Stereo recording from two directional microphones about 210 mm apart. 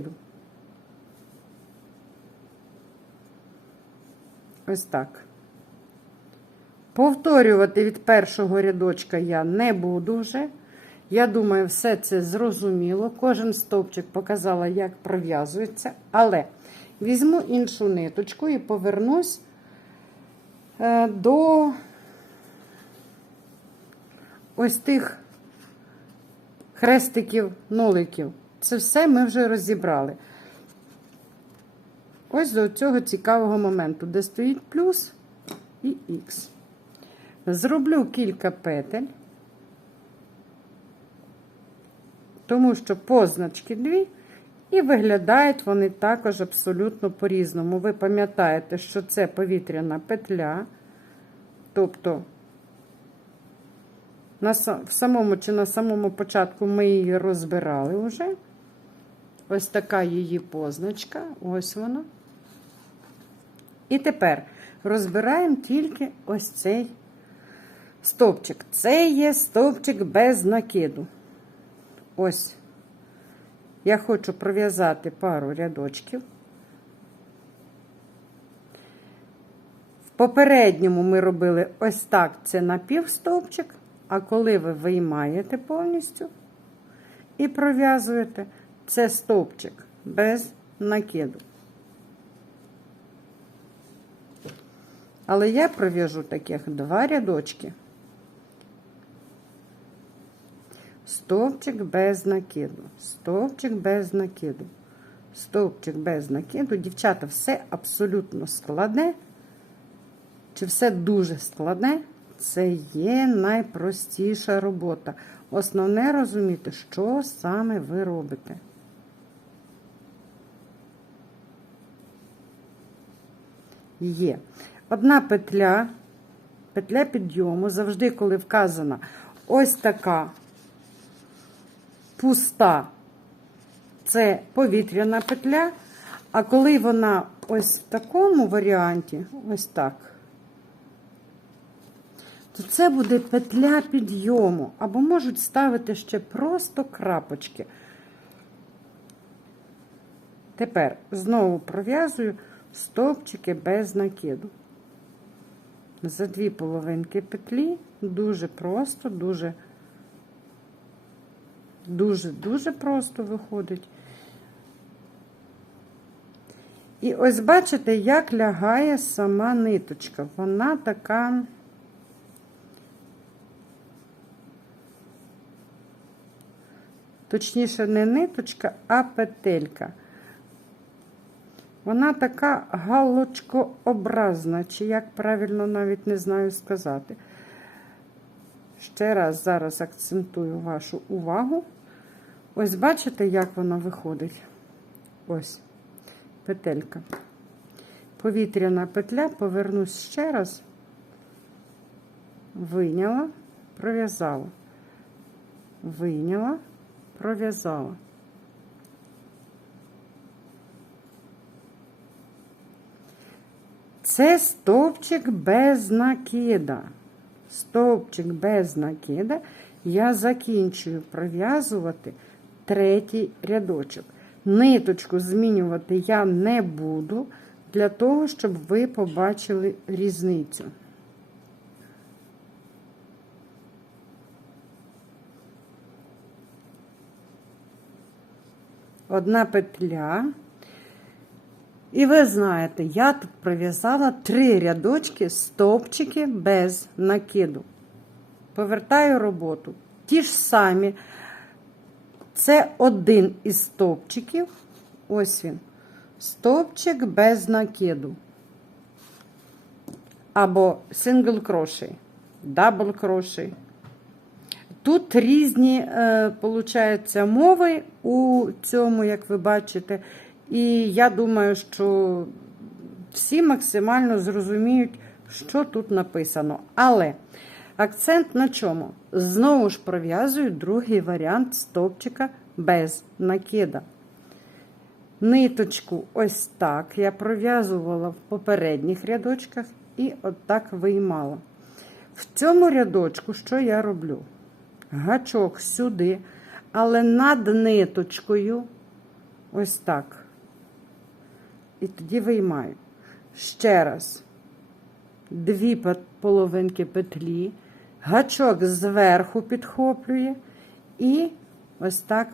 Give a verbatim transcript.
Ось так. Повторювати від першого рядочка я не буду вже. Я думаю, все це зрозуміло. Кожен стовпчик показала, як пров'язується. Але візьму іншу ниточку і повернусь до ось тих хрестиків, ноликів. Це все ми вже розібрали. Ось до цього цікавого моменту, де стоїть плюс і х. Зроблю кілька петель, тому що позначки дві, і виглядають вони також абсолютно по-різному. Ви пам'ятаєте, що це повітряна петля, тобто на, в самому чи на самому початку ми її розбирали вже. Ось така її позначка, ось вона. І тепер розбираємо тільки ось цей стовпчик. Це є стовпчик без накиду. Ось. Я хочу пров'язати пару рядочків. В попередньому ми робили ось так, це напівстовпчик, а коли ви виймаєте повністю і пров'язуєте, це стовпчик без накиду. Але я пров'яжу таких два рядочки. Стовпчик без накиду, стовпчик без накиду, стовпчик без накиду. Дівчата, все абсолютно складне, чи все дуже складне, це є найпростіша робота. Основне розуміти, що саме ви робите. Є. Одна петля, петля підйому, завжди, коли вказана ось така пуста, це повітряна петля, а коли вона ось в такому варіанті, ось так, то це буде петля підйому, або можуть ставити ще просто крапочки. Тепер знову пров'язую стовпчики без накиду. За дві половинки петлі, дуже просто, дуже Дуже-дуже просто виходить. І ось бачите, як лягає сама ниточка. Вона така точніше, не ниточка, а петелька. Вона така галочкообразна, чи як правильно, навіть не знаю сказати. Ще раз зараз акцентую вашу увагу. Ось бачите, як вона виходить? Ось петелька. Повітряна петля, повернусь ще раз, вийняла, пров'язала, вийняла, пров'язала. Це стовпчик без накида. Стовпчик без накида я закінчую пров'язувати третій рядочок. Ниточку змінювати я не буду, для того, щоб ви побачили різницю. Одна петля. І ви знаєте, я тут пров'язала три рядочки, стовпчики без накиду. Повертаю роботу. Ті ж самі. Це один із стовпчиків. Ось він. Стовпчик без накиду. Або сингл крошей, дабл крошей. Тут різні, е, получаються, мови у цьому, як ви бачите. І я думаю, що всі максимально зрозуміють, що тут написано. Але акцент на чому? Знову ж пров'язую другий варіант стовпчика без накида. Ниточку ось так я пров'язувала в попередніх рядочках і отак виймала. В цьому рядочку що я роблю? Гачок сюди, але над ниточкою ось так. І тоді виймаю. Ще раз. Дві половинки петлі, гачок зверху підхоплює і ось так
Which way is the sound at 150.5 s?
10° right (ahead or behind).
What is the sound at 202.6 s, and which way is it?
A woman's voice, 15° right (ahead or behind).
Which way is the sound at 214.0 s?
10° right (ahead or behind).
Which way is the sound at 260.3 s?
10° right (ahead or behind).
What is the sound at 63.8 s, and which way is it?
Speech, 10° right (ahead or behind).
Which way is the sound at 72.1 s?
10° right (ahead or behind).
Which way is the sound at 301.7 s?
10° right (ahead or behind).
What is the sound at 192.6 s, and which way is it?
Speech, 10° right (ahead or behind).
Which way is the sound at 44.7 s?
10° right (ahead or behind).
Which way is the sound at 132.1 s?
15° right (ahead or behind).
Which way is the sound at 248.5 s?
10° right (ahead or behind).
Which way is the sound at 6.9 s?
15° right (ahead or behind).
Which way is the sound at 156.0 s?
10° right (ahead or behind).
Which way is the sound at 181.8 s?
10° right (ahead or behind).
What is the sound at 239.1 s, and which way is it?
Speech, 10° right (ahead or behind).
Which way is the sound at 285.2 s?
10° right (ahead or behind).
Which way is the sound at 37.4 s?
10° right (ahead or behind).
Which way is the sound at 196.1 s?
15° right (ahead or behind).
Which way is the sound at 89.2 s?
10° right (ahead or behind).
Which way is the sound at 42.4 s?
10° right (ahead or behind).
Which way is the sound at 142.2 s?
15° right (ahead or behind).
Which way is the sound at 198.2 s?
15° right (ahead or behind).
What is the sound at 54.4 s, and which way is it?
Speech, 10° right (ahead or behind).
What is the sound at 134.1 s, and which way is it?
Speech, 10° right (ahead or behind).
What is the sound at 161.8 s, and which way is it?
A woman's voice, 15° right (ahead or behind).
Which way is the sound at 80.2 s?
10° right (ahead or behind).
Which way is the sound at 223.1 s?
10° right (ahead or behind).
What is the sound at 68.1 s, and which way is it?
A woman's voice, 10° right (ahead or behind).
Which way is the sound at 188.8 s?
10° right (ahead or behind).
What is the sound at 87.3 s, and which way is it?
A woman's voice, 10° right (ahead or behind).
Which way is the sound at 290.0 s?
15° right (ahead or behind).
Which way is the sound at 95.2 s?
15° right (ahead or behind).